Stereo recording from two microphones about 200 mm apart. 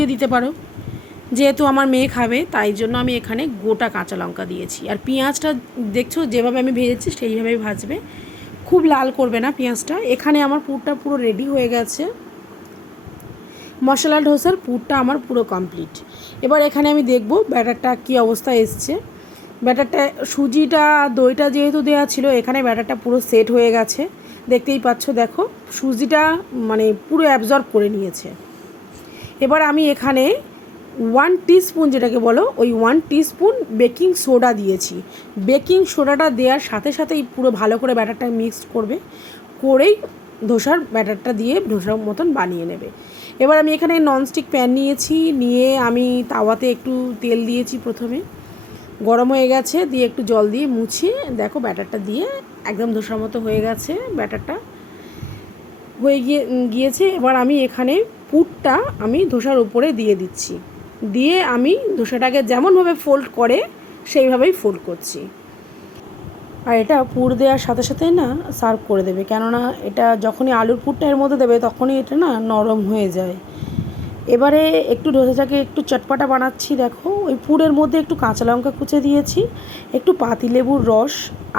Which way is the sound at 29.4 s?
15° left (ahead or behind).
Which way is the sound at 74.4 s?
10° left (ahead or behind).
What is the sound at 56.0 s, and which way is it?
A woman's voice, 15° left (ahead or behind).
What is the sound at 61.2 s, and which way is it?
A woman's voice, 10° left (ahead or behind).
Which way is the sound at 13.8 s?
15° left (ahead or behind).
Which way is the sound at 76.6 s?
10° left (ahead or behind).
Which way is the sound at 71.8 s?
5° left (ahead or behind).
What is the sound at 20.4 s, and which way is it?
A woman's voice, 10° left (ahead or behind).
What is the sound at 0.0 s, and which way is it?
A woman's voice, 5° left (ahead or behind).